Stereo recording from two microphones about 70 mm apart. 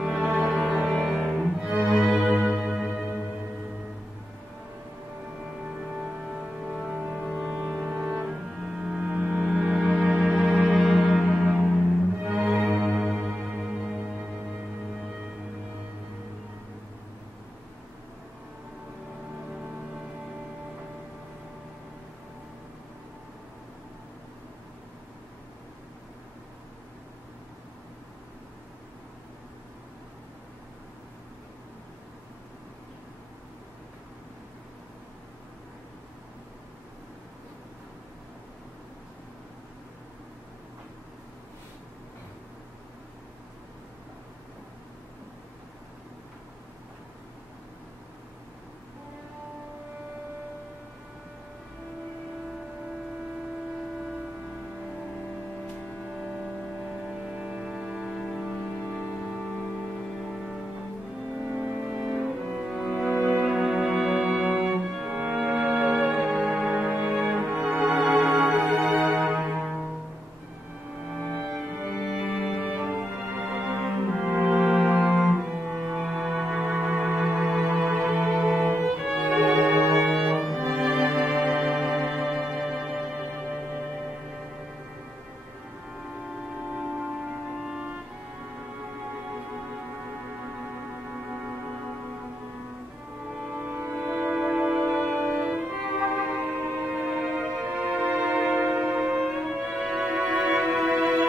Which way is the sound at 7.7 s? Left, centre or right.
Centre.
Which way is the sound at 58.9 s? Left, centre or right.
Centre.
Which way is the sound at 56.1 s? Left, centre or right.
Centre.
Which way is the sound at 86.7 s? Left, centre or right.
Centre.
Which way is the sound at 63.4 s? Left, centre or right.
Centre.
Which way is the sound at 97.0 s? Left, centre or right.
Centre.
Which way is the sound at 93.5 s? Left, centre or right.
Right.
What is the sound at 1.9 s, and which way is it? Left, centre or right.
Music, centre.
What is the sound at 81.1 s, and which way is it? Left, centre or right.
Music, centre.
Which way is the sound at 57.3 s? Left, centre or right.
Centre.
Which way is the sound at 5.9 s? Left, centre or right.
Centre.